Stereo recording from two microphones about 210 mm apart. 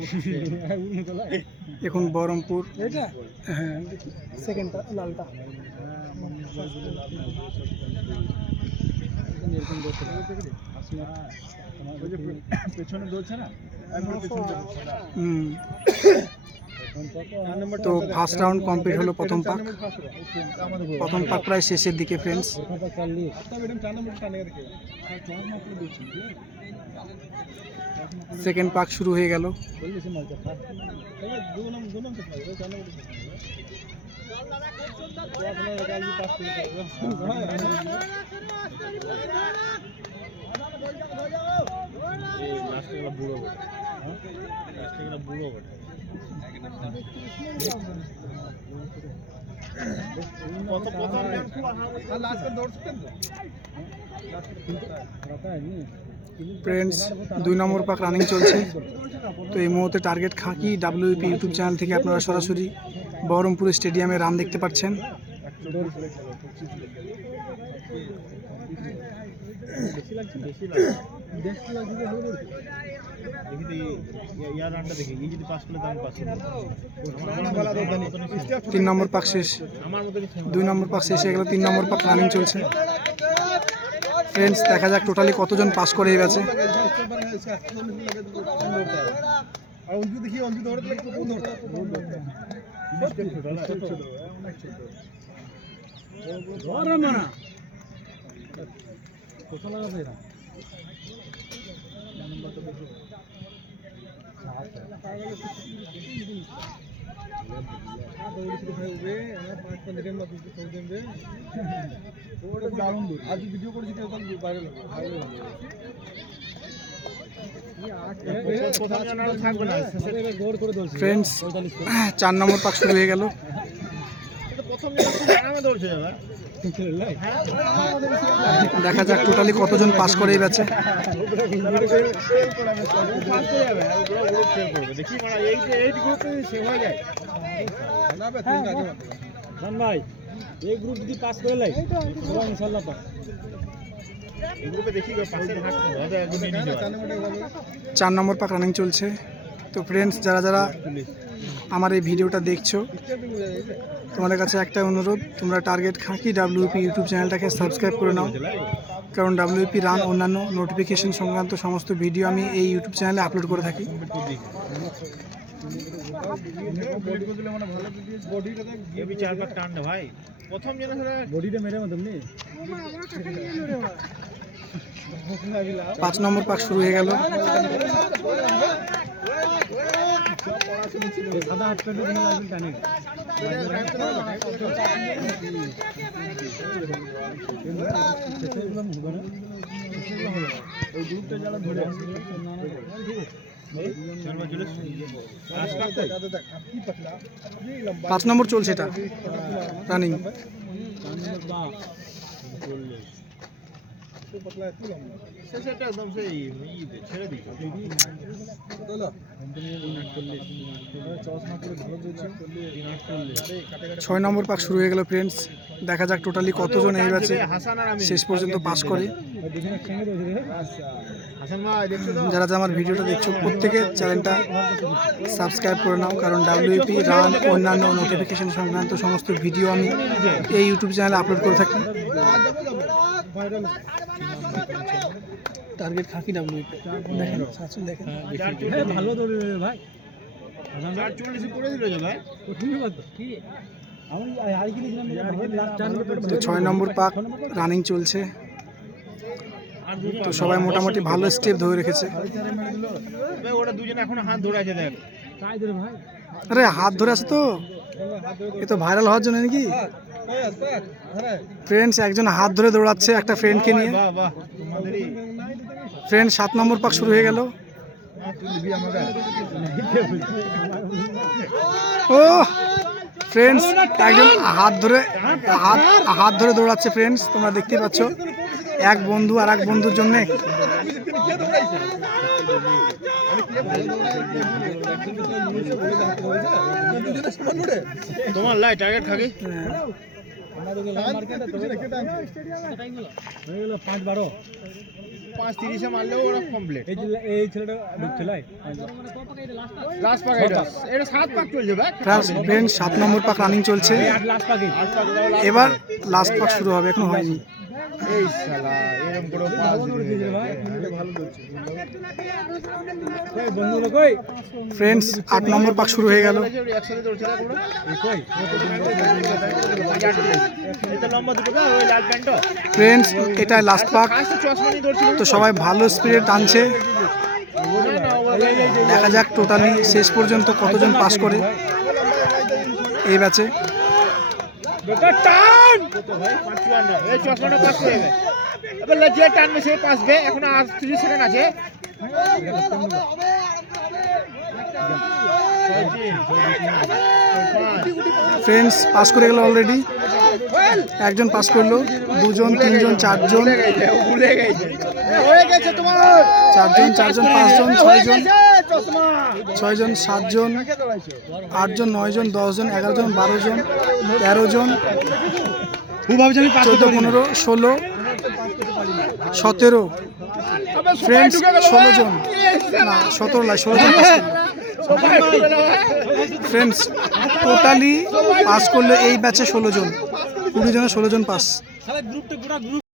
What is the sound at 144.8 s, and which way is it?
Speech, 55° right (ahead or behind).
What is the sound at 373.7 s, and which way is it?
A man's voice, 55° right (ahead or behind).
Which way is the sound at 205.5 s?
55° right (ahead or behind).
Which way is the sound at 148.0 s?
10° right (ahead or behind).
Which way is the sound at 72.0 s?
55° right (ahead or behind).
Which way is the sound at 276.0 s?
5° right (ahead or behind).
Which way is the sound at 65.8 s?
45° right (ahead or behind).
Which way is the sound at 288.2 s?
55° right (ahead or behind).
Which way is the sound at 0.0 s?
55° right (ahead or behind).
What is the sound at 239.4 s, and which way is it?
Speech, 50° right (ahead or behind).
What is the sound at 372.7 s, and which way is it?
A man's voice, 55° right (ahead or behind).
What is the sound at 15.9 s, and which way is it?
A man's voice, 55° right (ahead or behind).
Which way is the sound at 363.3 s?
50° left (ahead or behind).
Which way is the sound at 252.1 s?
50° right (ahead or behind).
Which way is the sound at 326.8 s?
55° left (ahead or behind).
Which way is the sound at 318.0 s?
65° right (ahead or behind).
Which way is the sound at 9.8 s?
20° right (ahead or behind).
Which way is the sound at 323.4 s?
10° right (ahead or behind).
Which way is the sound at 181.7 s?
55° left (ahead or behind).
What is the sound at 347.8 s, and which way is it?
Speech, 55° left (ahead or behind).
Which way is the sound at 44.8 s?
55° right (ahead or behind).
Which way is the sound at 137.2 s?
55° left (ahead or behind).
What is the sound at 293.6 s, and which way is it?
Speech, 55° right (ahead or behind).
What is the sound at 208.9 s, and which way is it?
Speech, 50° right (ahead or behind).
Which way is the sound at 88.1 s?
55° left (ahead or behind).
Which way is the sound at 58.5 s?
55° right (ahead or behind).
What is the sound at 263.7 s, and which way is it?
A man's voice, 55° right (ahead or behind).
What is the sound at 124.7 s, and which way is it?
Speech, 55° right (ahead or behind).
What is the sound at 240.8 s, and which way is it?
Speech, 55° right (ahead or behind).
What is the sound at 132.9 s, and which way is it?
A man's voice, 55° left (ahead or behind).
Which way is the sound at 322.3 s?
55° left (ahead or behind).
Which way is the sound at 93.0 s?
55° right (ahead or behind).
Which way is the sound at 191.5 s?
55° right (ahead or behind).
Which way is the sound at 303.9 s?
55° right (ahead or behind).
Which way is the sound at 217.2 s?
55° right (ahead or behind).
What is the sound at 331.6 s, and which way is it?
Chatter, 55° left (ahead or behind).